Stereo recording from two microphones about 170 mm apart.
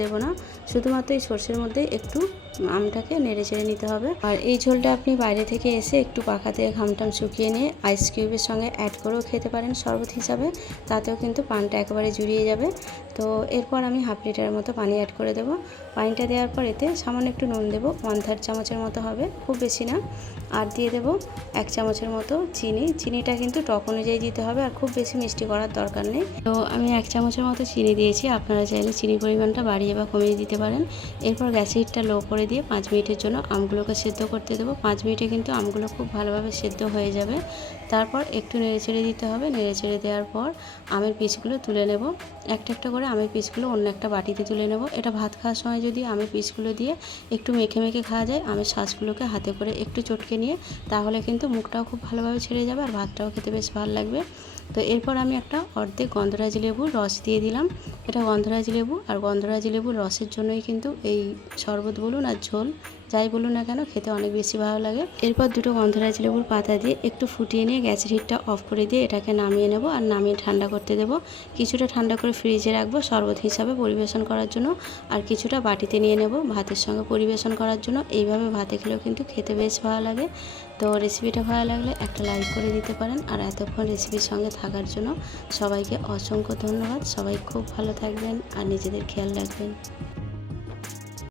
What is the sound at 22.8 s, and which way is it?
Speech, 20° left (ahead or behind).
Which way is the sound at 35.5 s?
20° left (ahead or behind).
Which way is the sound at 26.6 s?
30° left (ahead or behind).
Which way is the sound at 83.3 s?
25° left (ahead or behind).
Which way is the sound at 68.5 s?
35° left (ahead or behind).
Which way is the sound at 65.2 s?
45° left (ahead or behind).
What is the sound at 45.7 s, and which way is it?
Speech, 25° left (ahead or behind).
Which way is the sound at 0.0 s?
20° left (ahead or behind).